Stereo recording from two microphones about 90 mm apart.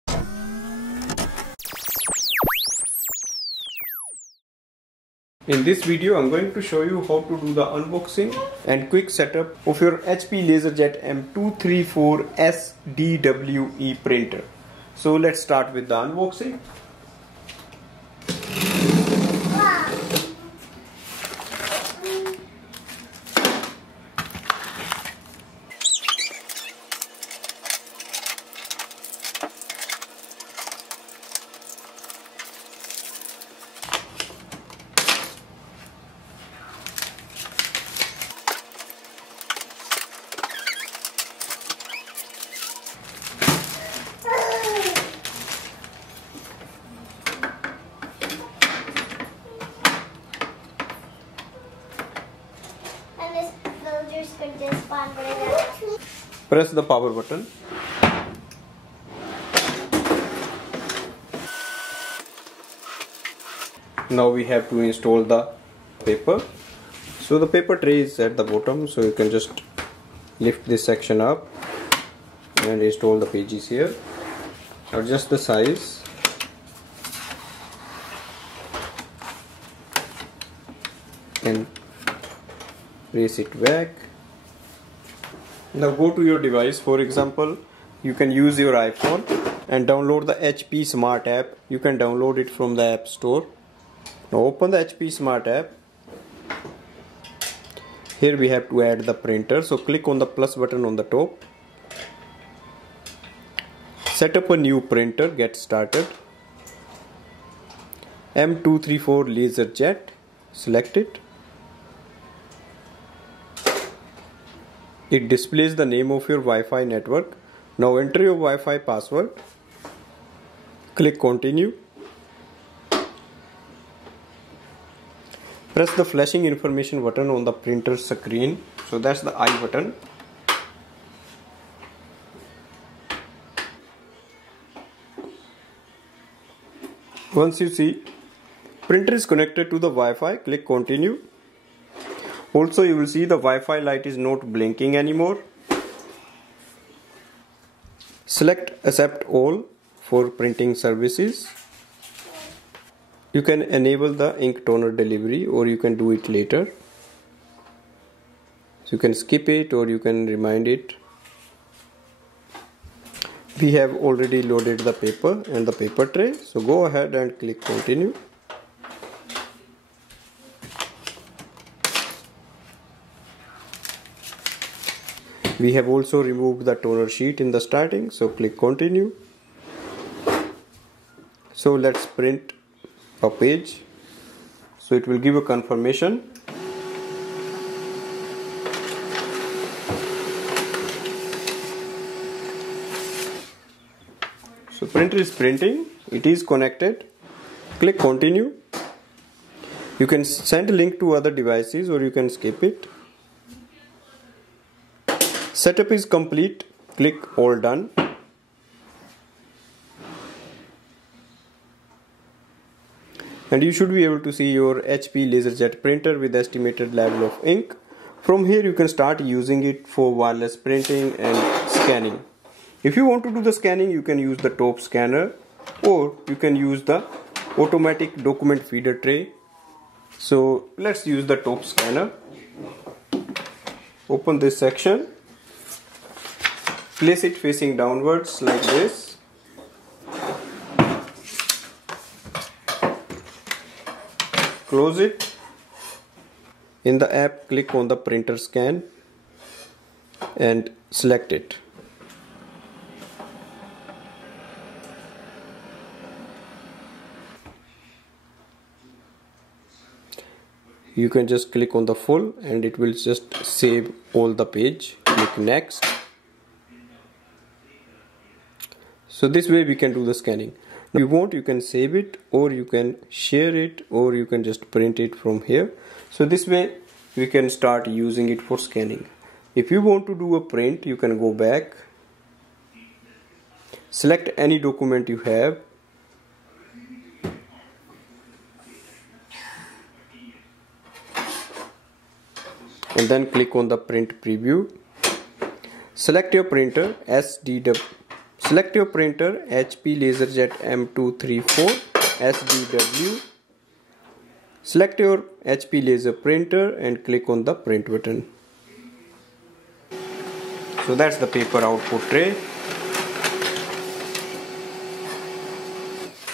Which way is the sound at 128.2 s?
20° right (ahead or behind).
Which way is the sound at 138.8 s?
50° right (ahead or behind).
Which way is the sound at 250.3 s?
55° right (ahead or behind).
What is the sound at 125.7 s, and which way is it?
Speech, 45° right (ahead or behind).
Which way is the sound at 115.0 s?
55° right (ahead or behind).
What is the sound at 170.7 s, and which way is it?
Typewriter, centre (ahead or behind).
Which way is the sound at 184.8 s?
35° right (ahead or behind).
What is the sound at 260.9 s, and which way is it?
Speech, 60° right (ahead or behind).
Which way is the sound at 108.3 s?
55° right (ahead or behind).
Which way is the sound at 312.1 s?
20° right (ahead or behind).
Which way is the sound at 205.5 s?
45° right (ahead or behind).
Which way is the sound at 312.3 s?
5° left (ahead or behind).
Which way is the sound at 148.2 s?
60° right (ahead or behind).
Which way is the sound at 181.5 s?
45° right (ahead or behind).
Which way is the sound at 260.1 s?
65° right (ahead or behind).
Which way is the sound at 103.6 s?
60° right (ahead or behind).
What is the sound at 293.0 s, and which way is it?
Speech, 45° right (ahead or behind).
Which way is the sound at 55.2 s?
5° left (ahead or behind).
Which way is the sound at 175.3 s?
50° right (ahead or behind).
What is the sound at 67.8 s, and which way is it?
Speech, 45° left (ahead or behind).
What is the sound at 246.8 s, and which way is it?
Speech, 60° right (ahead or behind).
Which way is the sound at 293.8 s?
45° right (ahead or behind).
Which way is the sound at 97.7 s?
55° right (ahead or behind).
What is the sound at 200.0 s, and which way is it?
Speech, 50° right (ahead or behind).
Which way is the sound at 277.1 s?
20° right (ahead or behind).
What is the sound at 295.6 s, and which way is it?
Speech, 45° right (ahead or behind).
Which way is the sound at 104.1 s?
55° right (ahead or behind).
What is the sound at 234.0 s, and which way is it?
Speech, 25° right (ahead or behind).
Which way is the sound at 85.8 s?
65° right (ahead or behind).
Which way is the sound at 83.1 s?
45° left (ahead or behind).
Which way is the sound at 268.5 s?
60° right (ahead or behind).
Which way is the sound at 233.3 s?
Centre (ahead or behind).